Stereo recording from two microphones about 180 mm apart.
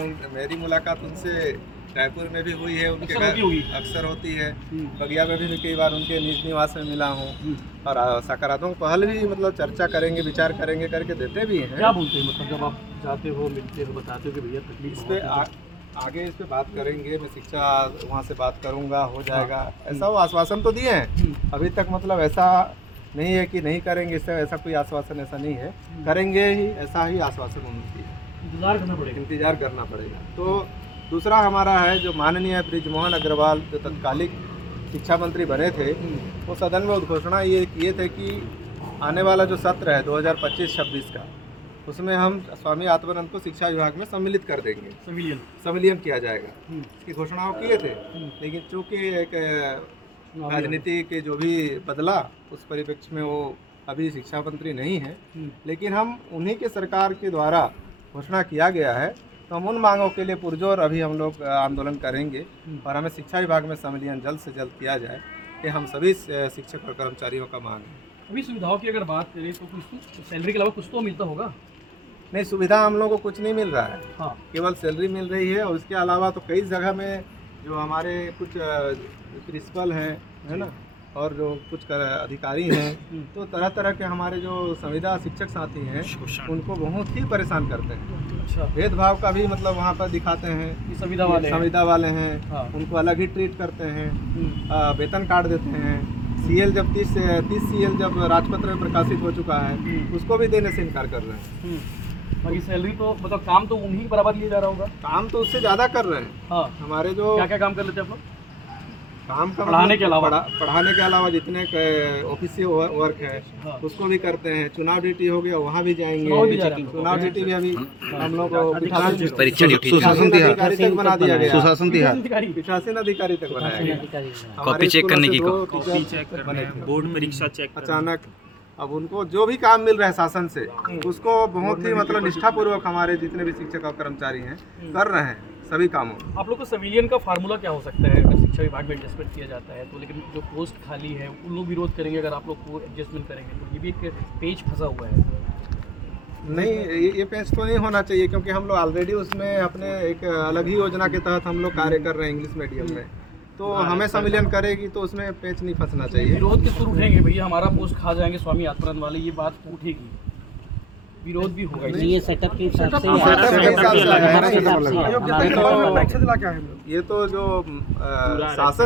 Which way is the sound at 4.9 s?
45° right (ahead or behind).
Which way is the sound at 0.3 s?
70° right (ahead or behind).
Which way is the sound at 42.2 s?
35° right (ahead or behind).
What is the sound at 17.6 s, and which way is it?
Speech, 25° right (ahead or behind).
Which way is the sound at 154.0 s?
Centre (ahead or behind).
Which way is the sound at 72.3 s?
25° right (ahead or behind).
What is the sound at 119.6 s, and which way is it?
Speech, 70° right (ahead or behind).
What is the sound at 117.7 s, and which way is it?
A man's voice, 5° left (ahead or behind).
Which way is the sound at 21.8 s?
30° right (ahead or behind).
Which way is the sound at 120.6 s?
25° right (ahead or behind).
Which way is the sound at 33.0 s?
15° right (ahead or behind).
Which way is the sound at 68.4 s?
70° right (ahead or behind).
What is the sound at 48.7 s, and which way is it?
Speech, 40° right (ahead or behind).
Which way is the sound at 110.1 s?
20° right (ahead or behind).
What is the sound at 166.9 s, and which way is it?
Speech, 15° left (ahead or behind).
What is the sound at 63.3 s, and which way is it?
Speech, 35° right (ahead or behind).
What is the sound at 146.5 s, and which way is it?
A man's voice, 5° right (ahead or behind).